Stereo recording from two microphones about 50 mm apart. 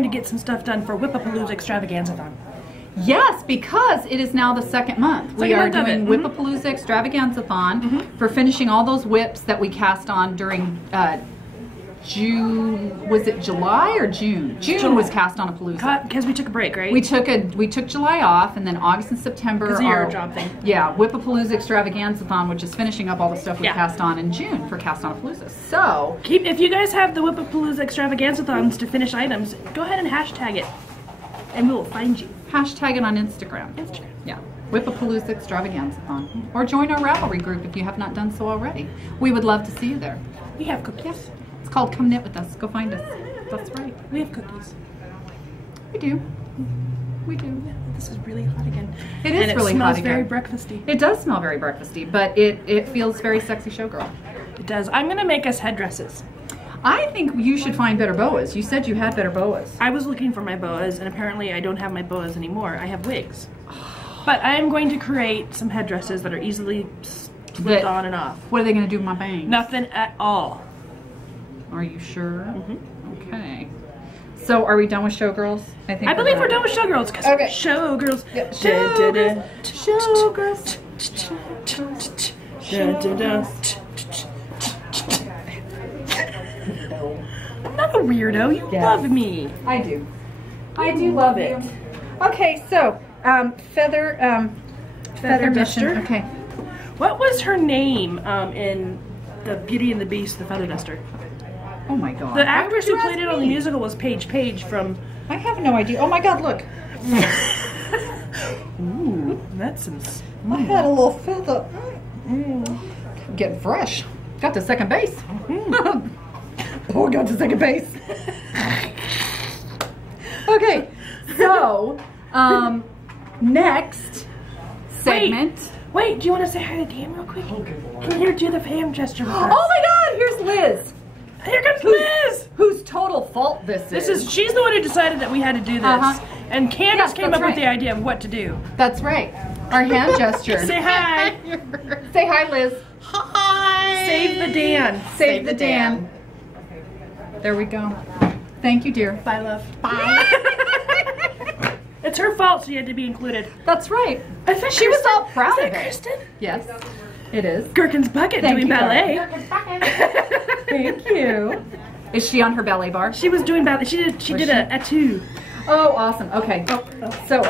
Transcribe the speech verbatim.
to get some stuff done for Whippapalooza Extravaganza-thon. Yes, because it is now the second month. We are doing Whippapalooza Extravaganza-thon mm-hmm. for finishing all those whips that we cast on during uh, June. Was it July or June? June July. was cast on a Palooza. Because we took a break, right? We took a we took July off, and then August and September. Because of your job thing. Yeah, Whippapalooza Extravaganza-thon, which is finishing up all the stuff we yeah. cast on in June for Cast on a Palooza. So keep if you guys have the Whippapalooza Extravaganza-thons to finish items, go ahead and hashtag it, and we will find you. Hashtag it on Instagram. Instagram. Yeah. Whippapalooza Extravaganza-thon. Or join our Ravelry group if you have not done so already. We would love to see you there. We have cookies. Yes. It's called Come Knit With Us. Go find us. That's right. We have cookies. We do. We do. Yeah, this is really hot again. It is and really hot again. It smells very breakfasty. It does smell very breakfasty, but it, it feels very sexy showgirl. It does. I'm going to make us headdresses. I think you should find better boas. You said you had better boas. I was looking for my boas, and apparently I don't have my boas anymore. I have wigs. But I am going to create some headdresses that are easily slipped on and off. What are they going to do with my bangs? Nothing at all. Are you sure? Mm-hmm. Okay. So are we done with Showgirls? I think I believe we're done with Showgirls. Because okay. Showgirls. Yep. Showgirls. Showgirls. Showgirls. Showgirls. I'm not a weirdo. You yes. love me. I do. I do love it. Okay, so um, Feather um, Feather, Feather Mission. Okay. What was her name um, in the Beauty and the Beast, the Feather Duster? Oh my God. The actress who played it on the musical was Paige Page from... I have no idea. Oh my God, look. Ooh, that's some... Mm. I had a little feather. Mm. Getting fresh. Got to second base. Mm. Oh, got to second base. Okay, so, um, next segment... Wait. Wait, do you want to say hi to Dan real quick? Come here, do the fam gesture with us. Oh my God, here's Liz. Here comes who's, Liz! Whose total fault this is. This is, she's the one who decided that we had to do this. Uh-huh. And Candace yes, came up right. with the idea of what to do. That's right. Our hand gesture. Say hi. Say hi, Liz. Hi. Save the Dan. Save, Save the, the Dan. Dan. There we go. Thank you, dear. Bye, love. Bye. It's her fault she had to be included. That's right. I think she Kristen, was all proud of it. Kristen? Yes, it is. Gherkin's Bucket Thank doing you, ballet. Gherkin's Bucket. Thank you. Is she on her ballet bar? She was doing ballet. She did. She was did she? a, a two. Oh, awesome. Okay. Oh, oh. So.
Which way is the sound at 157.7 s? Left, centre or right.
Centre.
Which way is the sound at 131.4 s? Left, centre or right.
Centre.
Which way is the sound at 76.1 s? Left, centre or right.
Centre.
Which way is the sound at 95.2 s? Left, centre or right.
Centre.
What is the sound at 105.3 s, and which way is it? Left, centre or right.
A woman's voice, centre.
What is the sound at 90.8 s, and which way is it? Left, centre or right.
A woman's voice, right.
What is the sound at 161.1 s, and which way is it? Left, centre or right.
A woman's voice, right.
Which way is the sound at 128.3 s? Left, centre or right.
Left.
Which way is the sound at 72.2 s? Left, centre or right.
Right.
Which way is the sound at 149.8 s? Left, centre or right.
Centre.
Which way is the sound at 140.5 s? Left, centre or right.
Centre.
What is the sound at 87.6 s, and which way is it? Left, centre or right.
A woman's voice, centre.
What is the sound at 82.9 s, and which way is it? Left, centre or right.
A woman's voice, left.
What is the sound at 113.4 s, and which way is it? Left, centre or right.
A woman's voice, centre.